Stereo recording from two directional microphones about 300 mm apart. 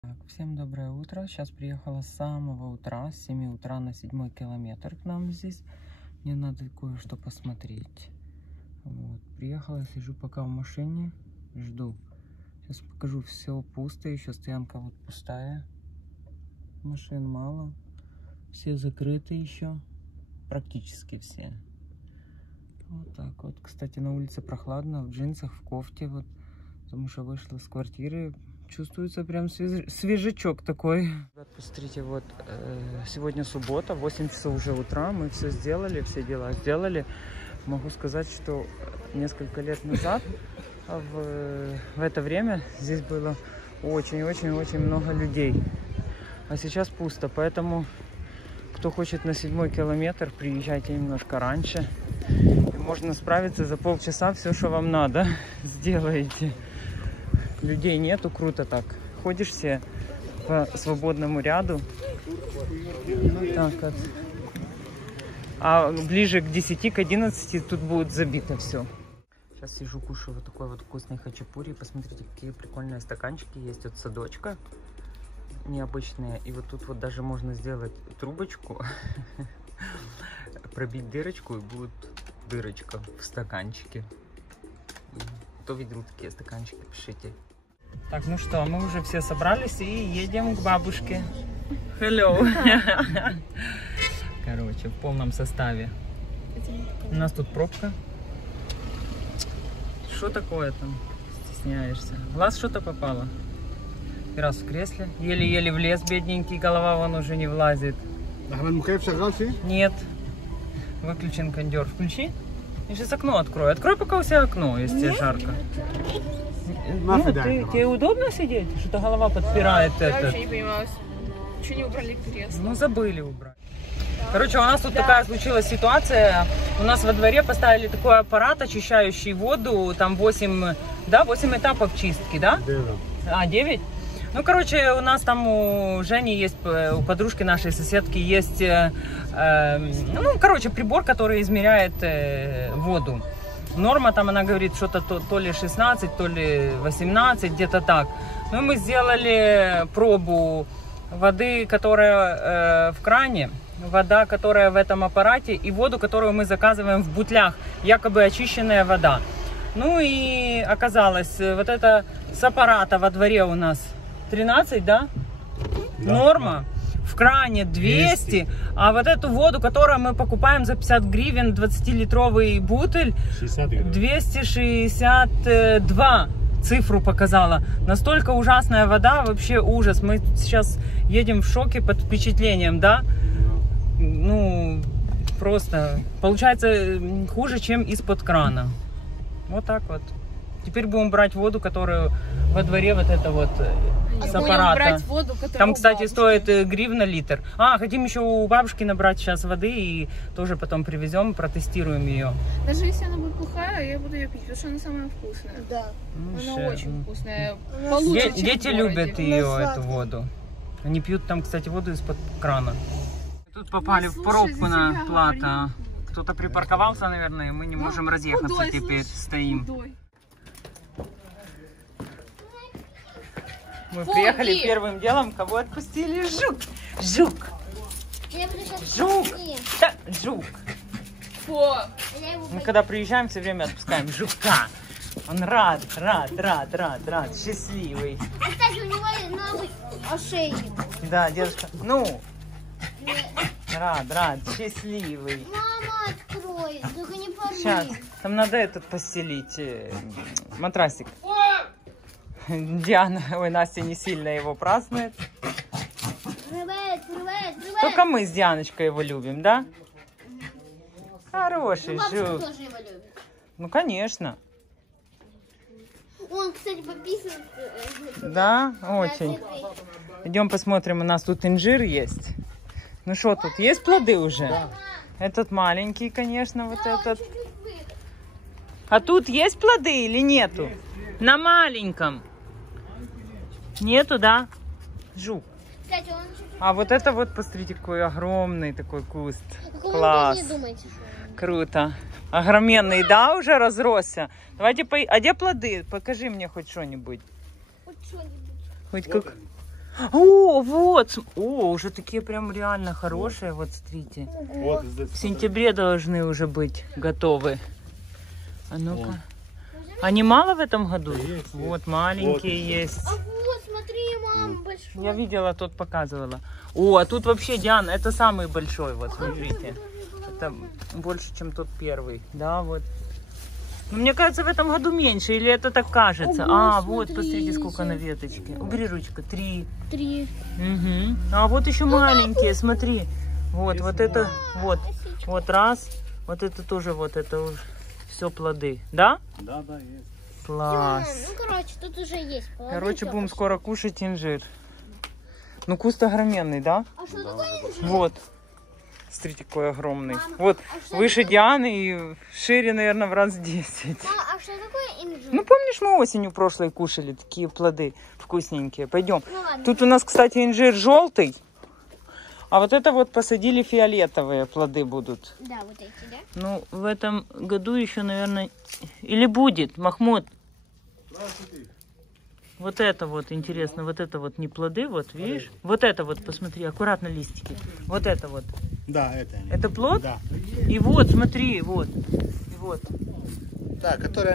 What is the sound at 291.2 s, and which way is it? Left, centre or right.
A man's voice, centre.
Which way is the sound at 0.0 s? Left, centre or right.
Centre.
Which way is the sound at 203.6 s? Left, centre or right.
Centre.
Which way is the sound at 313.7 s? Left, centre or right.
Right.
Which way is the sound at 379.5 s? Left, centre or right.
Centre.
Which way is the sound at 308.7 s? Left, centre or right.
Centre.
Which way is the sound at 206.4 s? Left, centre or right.
Centre.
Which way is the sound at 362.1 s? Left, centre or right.
Centre.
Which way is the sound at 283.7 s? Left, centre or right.
Centre.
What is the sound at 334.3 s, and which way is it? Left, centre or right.
Speech, left.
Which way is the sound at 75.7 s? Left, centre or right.
Centre.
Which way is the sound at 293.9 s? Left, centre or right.
Centre.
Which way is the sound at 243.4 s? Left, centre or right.
Centre.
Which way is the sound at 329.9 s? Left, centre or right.
Left.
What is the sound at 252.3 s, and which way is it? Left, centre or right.
A child's voice, centre.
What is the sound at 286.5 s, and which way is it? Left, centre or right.
Speech, centre.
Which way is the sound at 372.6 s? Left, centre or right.
Centre.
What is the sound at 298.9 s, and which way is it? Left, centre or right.
Speech, centre.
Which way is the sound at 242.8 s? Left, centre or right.
Centre.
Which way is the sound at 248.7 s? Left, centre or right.
Centre.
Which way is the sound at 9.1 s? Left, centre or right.
Centre.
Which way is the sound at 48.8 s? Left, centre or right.
Centre.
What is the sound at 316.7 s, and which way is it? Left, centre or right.
Speech, centre.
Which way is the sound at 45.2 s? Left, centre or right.
Centre.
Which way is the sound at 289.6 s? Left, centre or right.
Centre.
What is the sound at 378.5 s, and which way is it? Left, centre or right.
Speech, left.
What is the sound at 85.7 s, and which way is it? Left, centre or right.
Speech, centre.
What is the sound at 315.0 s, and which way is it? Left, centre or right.
Speech, centre.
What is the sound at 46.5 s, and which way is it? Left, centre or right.
Speech, centre.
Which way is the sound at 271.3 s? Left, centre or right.
Centre.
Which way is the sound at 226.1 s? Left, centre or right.
Centre.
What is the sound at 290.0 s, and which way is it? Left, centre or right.
Speech, centre.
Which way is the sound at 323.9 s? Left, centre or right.
Centre.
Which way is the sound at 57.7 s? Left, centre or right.
Centre.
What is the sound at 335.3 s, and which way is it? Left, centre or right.
Speech, centre.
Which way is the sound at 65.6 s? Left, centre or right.
Centre.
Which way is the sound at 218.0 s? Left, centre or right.
Centre.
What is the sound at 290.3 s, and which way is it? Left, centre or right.
Speech, centre.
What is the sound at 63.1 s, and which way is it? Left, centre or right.
Speech, centre.